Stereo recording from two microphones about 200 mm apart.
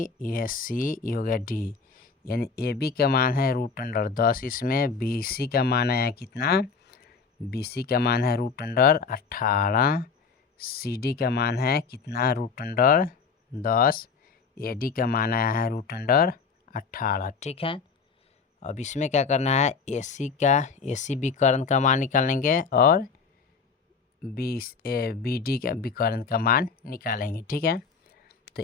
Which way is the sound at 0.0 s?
45° left (ahead or behind).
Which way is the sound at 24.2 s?
50° left (ahead or behind).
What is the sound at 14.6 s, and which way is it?
Speech, 45° left (ahead or behind).